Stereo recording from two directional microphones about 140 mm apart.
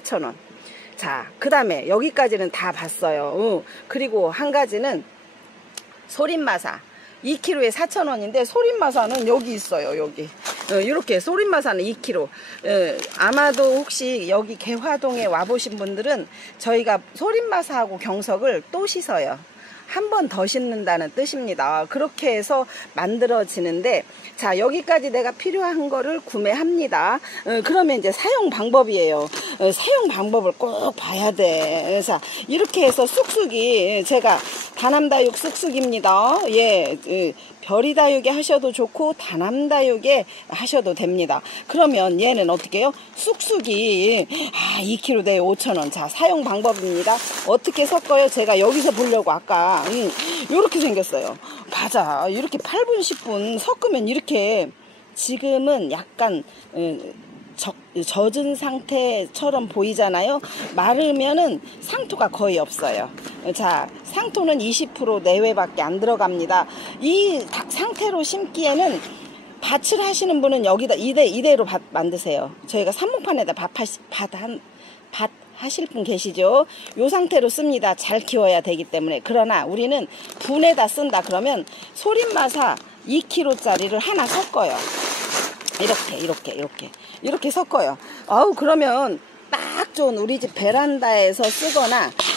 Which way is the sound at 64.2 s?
55° left (ahead or behind).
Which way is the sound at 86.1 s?
45° left (ahead or behind).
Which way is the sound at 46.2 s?
45° left (ahead or behind).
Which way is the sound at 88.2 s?
5° left (ahead or behind).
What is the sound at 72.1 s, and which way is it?
Speech, 55° left (ahead or behind).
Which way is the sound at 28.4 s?
35° left (ahead or behind).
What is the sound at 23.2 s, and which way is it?
Speech, 15° left (ahead or behind).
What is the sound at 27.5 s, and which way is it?
Speech, 30° left (ahead or behind).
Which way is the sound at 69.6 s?
40° left (ahead or behind).